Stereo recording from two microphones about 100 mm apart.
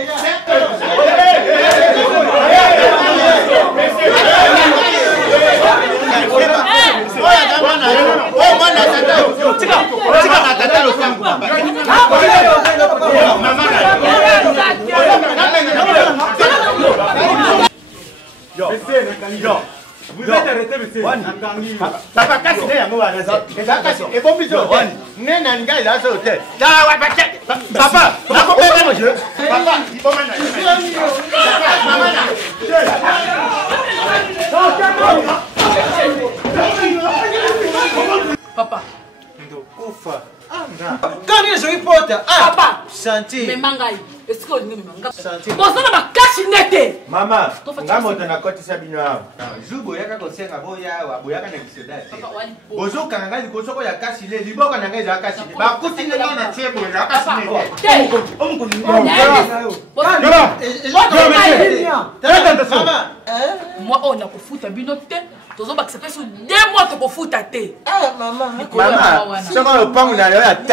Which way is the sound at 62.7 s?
Centre (ahead or behind).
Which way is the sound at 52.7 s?
5° right (ahead or behind).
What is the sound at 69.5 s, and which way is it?
A man's voice, 35° right (ahead or behind).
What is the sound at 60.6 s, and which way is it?
Speech, centre (ahead or behind).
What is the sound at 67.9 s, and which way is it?
Speech, 25° left (ahead or behind).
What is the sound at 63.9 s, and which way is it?
Speech, centre (ahead or behind).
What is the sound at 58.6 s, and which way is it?
A man's voice, 15° right (ahead or behind).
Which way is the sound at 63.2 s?
25° left (ahead or behind).